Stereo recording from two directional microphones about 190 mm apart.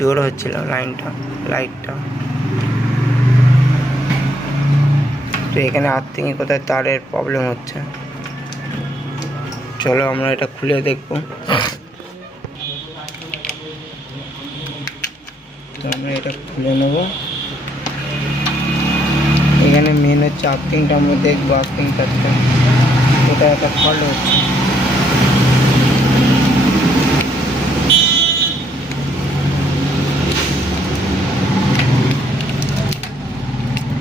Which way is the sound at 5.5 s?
15° left (ahead or behind).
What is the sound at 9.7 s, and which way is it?
Speech, 20° left (ahead or behind).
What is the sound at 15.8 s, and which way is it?
Speech, 50° left (ahead or behind).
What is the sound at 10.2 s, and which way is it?
Speech, 30° left (ahead or behind).